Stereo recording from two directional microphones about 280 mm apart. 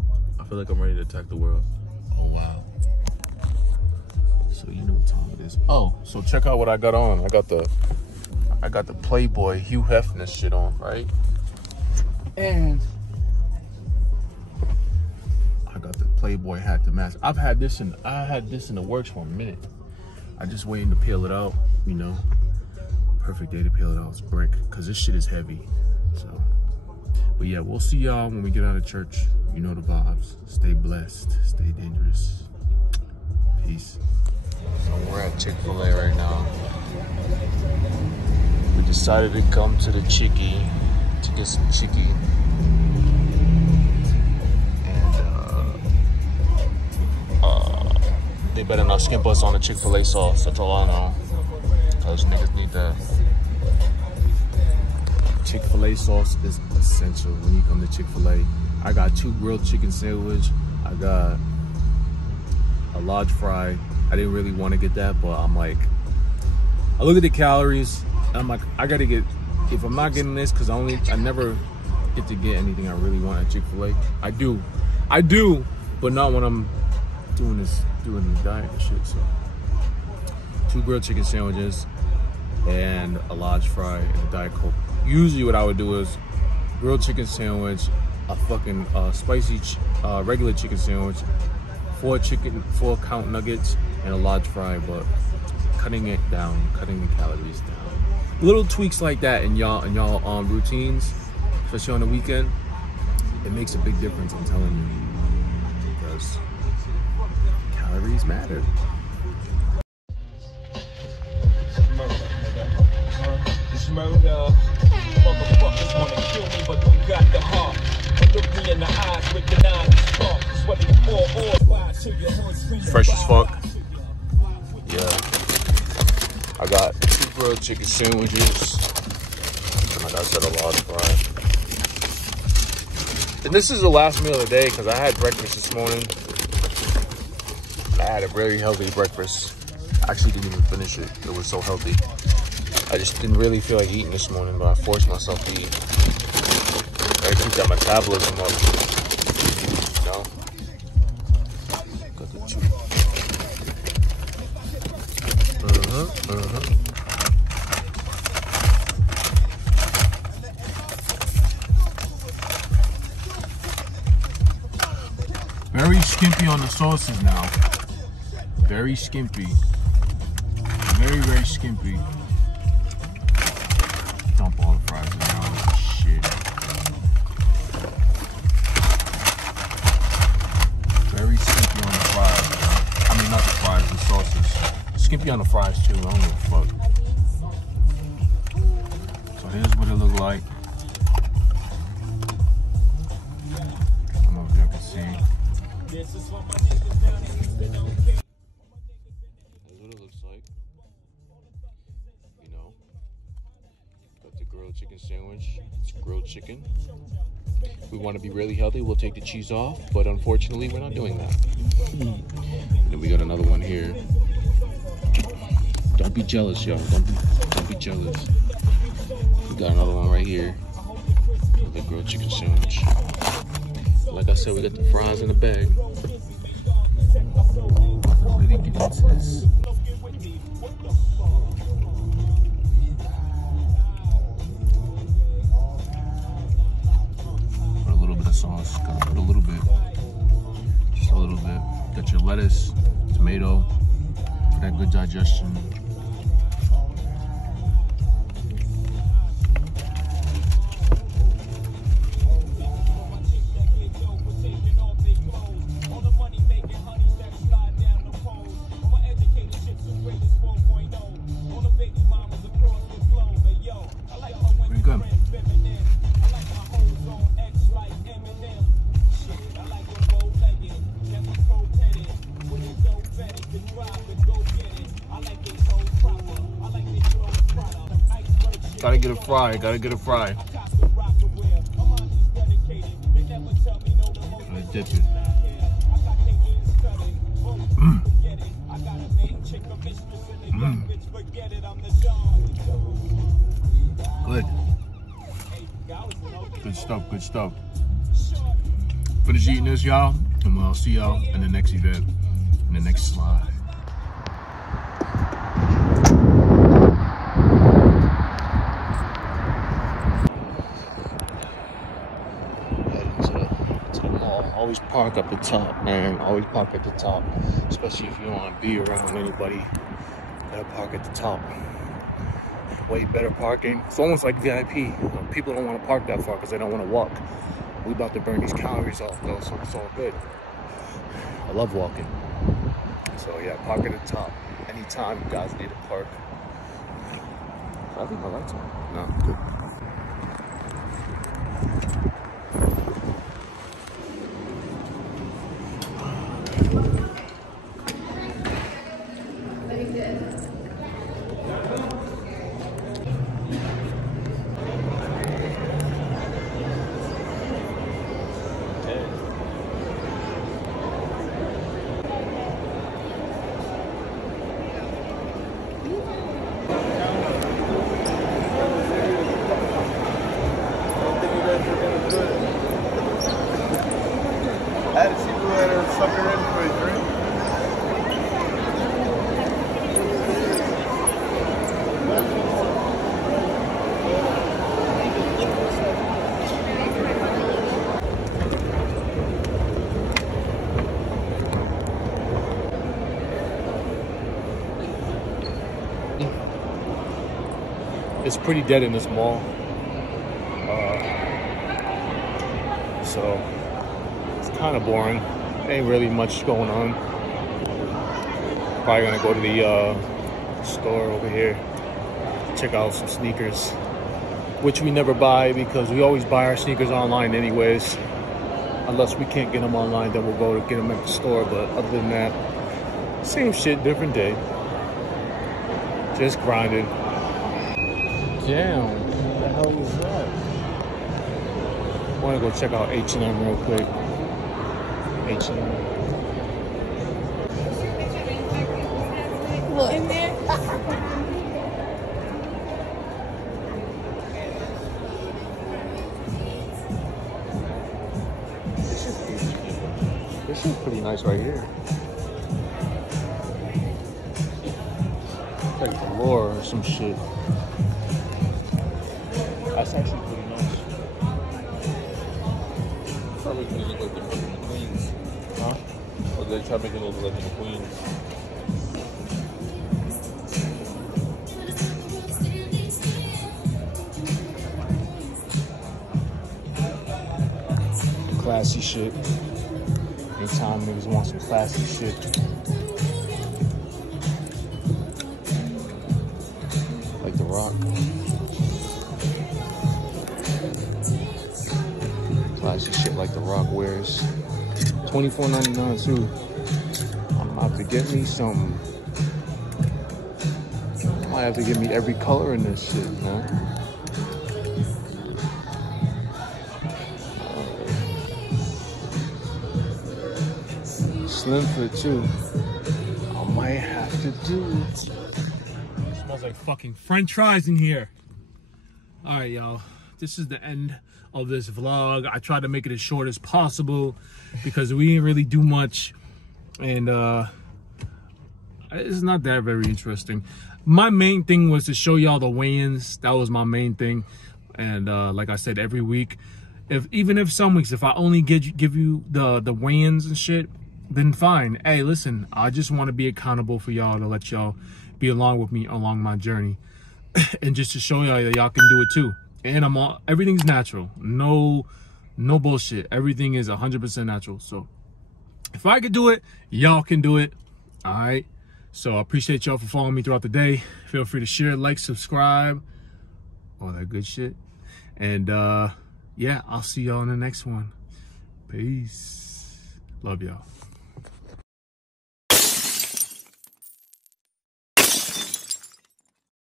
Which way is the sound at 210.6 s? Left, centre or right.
Centre.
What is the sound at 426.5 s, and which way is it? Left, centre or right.
Speech, centre.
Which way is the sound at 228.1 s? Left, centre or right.
Centre.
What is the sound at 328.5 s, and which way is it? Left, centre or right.
Speech, centre.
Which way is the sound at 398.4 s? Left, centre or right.
Centre.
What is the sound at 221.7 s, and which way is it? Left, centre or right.
Speech, centre.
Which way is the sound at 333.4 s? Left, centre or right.
Centre.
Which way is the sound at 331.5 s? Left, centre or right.
Centre.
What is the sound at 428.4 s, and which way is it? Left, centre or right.
Speech, centre.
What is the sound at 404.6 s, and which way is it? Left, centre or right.
Speech, centre.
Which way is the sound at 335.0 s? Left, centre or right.
Centre.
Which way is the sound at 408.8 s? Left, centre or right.
Centre.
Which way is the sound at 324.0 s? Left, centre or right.
Centre.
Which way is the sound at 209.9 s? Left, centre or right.
Right.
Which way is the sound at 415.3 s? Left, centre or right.
Centre.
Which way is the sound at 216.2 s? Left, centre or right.
Centre.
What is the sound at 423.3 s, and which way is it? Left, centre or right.
Speech, centre.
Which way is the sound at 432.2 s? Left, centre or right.
Centre.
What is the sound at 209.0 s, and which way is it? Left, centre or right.
Speech, centre.